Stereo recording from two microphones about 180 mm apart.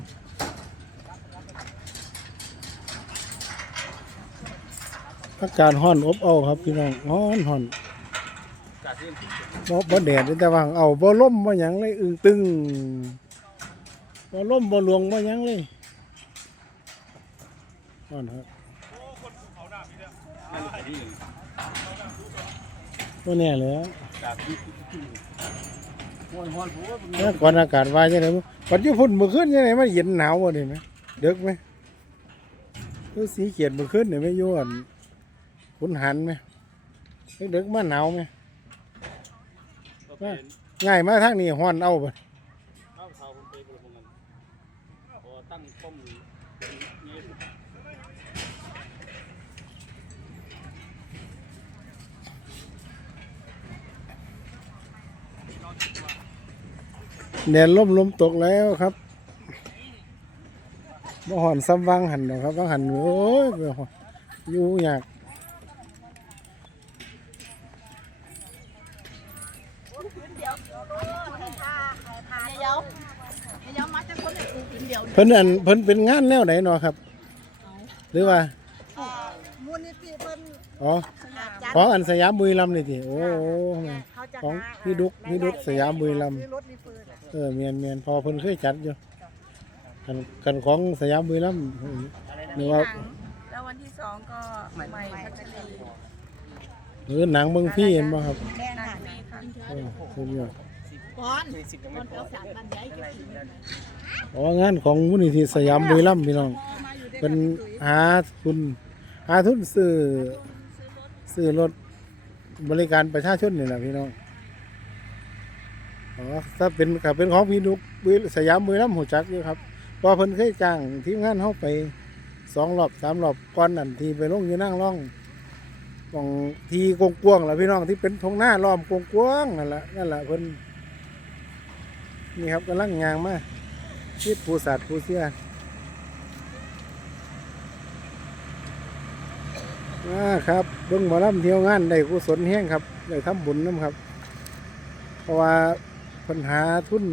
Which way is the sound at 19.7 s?
Centre (ahead or behind).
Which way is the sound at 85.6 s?
25° left (ahead or behind).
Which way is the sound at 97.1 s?
35° left (ahead or behind).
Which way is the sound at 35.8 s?
20° left (ahead or behind).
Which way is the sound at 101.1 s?
40° left (ahead or behind).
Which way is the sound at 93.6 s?
5° left (ahead or behind).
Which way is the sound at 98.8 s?
25° right (ahead or behind).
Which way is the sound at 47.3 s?
50° right (ahead or behind).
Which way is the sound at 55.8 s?
15° right (ahead or behind).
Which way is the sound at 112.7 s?
25° left (ahead or behind).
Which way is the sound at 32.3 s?
50° right (ahead or behind).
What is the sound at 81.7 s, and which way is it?
A man's voice, 35° left (ahead or behind).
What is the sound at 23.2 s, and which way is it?
Speech, 40° left (ahead or behind).